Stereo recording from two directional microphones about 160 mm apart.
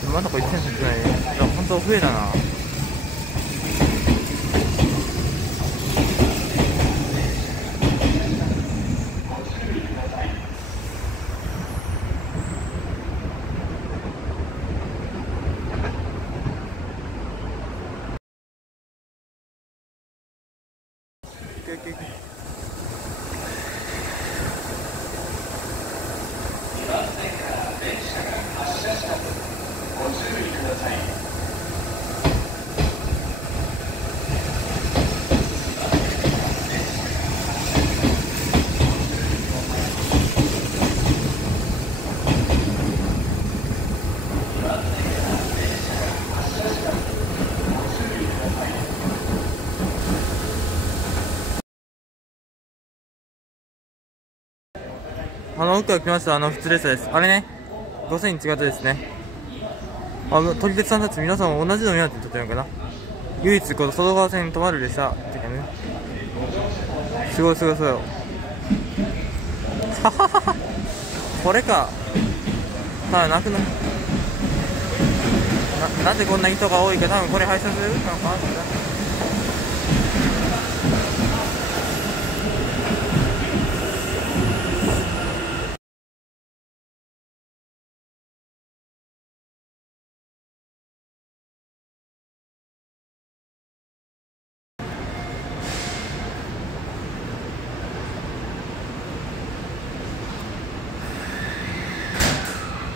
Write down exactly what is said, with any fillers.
まだこれいちねん経ってないね。本当増えたな。あの奥から来ました。あの普通列車です。あれね、ごせんいち型ですね。あの撮り鉄さんたち皆さんも同じの目当てに撮ってるのかな。唯一この外側線に止まる列車っていうかね。すごいすごいすごい。はははは。これか。ただなくなななんでこんな人が多いか、多分これ配車するのかな。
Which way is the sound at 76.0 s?
20° right (ahead or behind).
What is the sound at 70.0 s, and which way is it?
Speech, 20° right (ahead or behind).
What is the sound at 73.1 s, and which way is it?
Speech, 20° right (ahead or behind).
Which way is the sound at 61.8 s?
20° right (ahead or behind).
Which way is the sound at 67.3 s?
20° right (ahead or behind).